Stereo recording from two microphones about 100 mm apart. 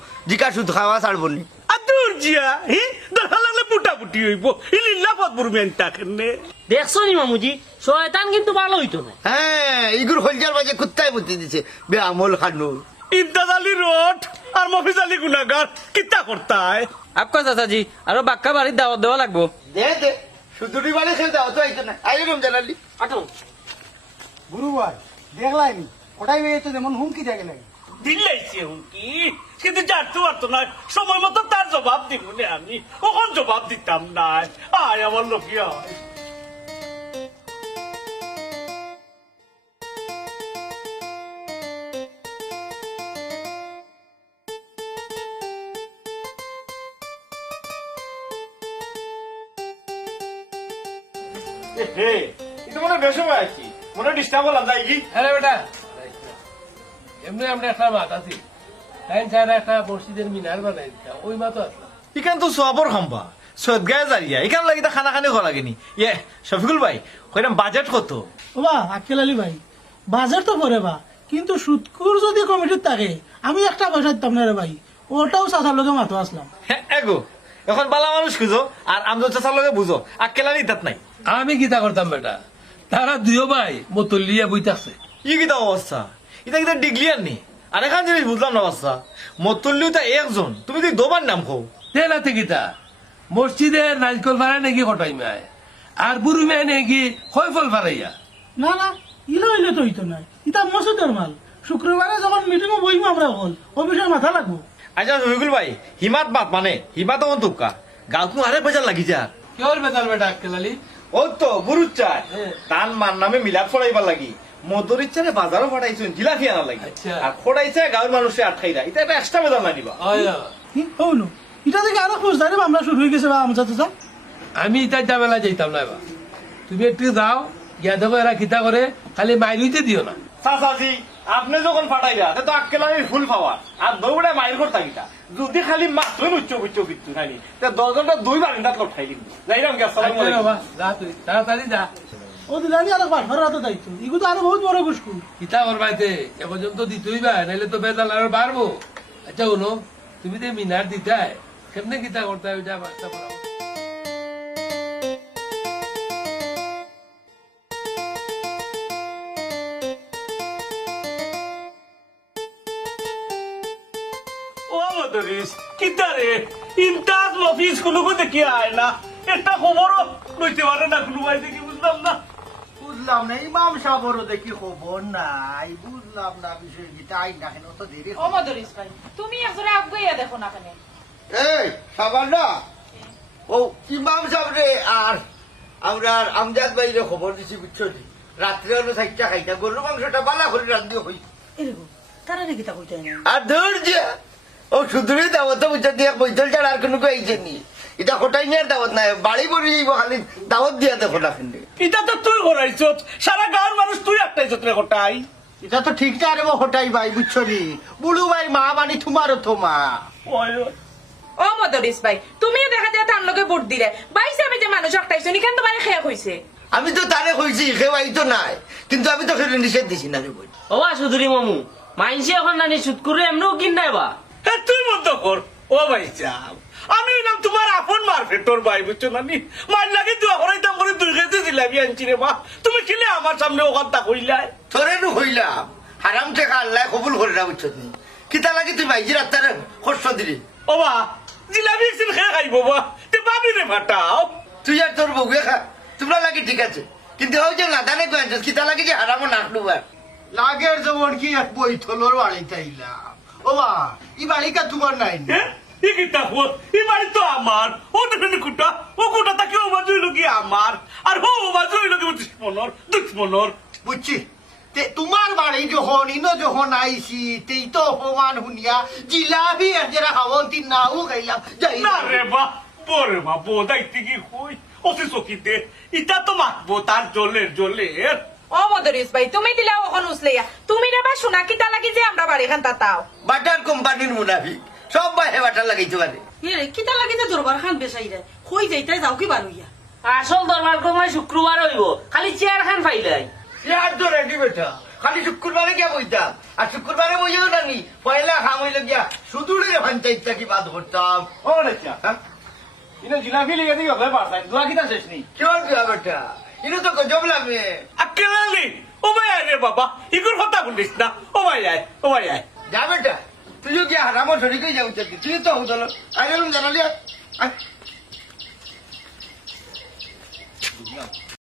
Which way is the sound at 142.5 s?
Centre (ahead or behind).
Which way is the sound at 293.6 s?
15° left (ahead or behind).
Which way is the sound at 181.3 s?
10° left (ahead or behind).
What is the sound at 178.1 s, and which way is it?
A woman's voice, centre (ahead or behind).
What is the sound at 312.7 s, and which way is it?
Speech, 15° left (ahead or behind).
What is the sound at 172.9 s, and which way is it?
A man's voice, 20° right (ahead or behind).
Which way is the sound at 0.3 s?
Centre (ahead or behind).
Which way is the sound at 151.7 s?
Centre (ahead or behind).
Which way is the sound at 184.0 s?
20° left (ahead or behind).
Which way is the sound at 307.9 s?
Centre (ahead or behind).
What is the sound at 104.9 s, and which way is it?
A man's voice, centre (ahead or behind).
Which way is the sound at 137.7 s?
20° right (ahead or behind).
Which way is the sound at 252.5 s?
Centre (ahead or behind).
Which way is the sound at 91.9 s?
5° right (ahead or behind).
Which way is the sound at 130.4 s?
20° right (ahead or behind).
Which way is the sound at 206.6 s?
5° right (ahead or behind).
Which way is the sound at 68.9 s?
Centre (ahead or behind).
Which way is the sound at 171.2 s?
5° right (ahead or behind).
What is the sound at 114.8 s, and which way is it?
A man's voice, 5° right (ahead or behind).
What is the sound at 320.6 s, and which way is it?
Bird, 5° left (ahead or behind).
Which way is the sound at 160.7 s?
Centre (ahead or behind).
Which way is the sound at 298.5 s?
15° left (ahead or behind).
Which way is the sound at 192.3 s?
Centre (ahead or behind).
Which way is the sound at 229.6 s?
Centre (ahead or behind).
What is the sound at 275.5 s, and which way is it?
A man's voice, centre (ahead or behind).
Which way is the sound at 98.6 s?
10° left (ahead or behind).